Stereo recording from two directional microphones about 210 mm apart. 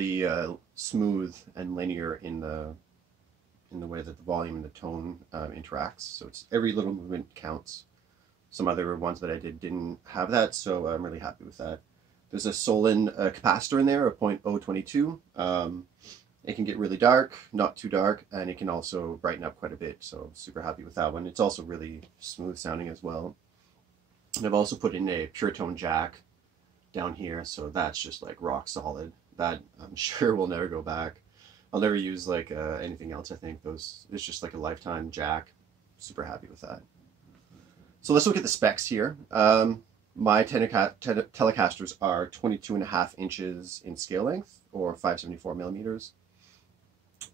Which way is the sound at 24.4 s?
15° right (ahead or behind).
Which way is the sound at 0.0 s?
15° right (ahead or behind).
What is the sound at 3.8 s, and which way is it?
Speech, 15° right (ahead or behind).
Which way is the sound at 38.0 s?
15° right (ahead or behind).